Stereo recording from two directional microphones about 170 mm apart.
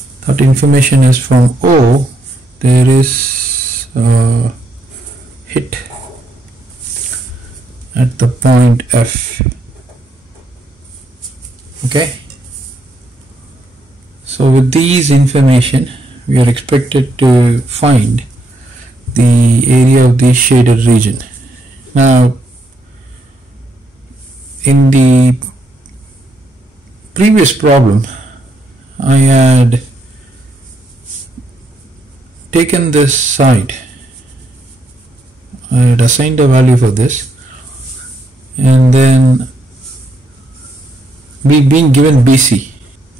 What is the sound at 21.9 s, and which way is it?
Speech, 45° right (ahead or behind).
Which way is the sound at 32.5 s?
45° right (ahead or behind).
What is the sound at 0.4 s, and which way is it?
Speech, 55° right (ahead or behind).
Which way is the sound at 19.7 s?
55° right (ahead or behind).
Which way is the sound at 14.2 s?
40° right (ahead or behind).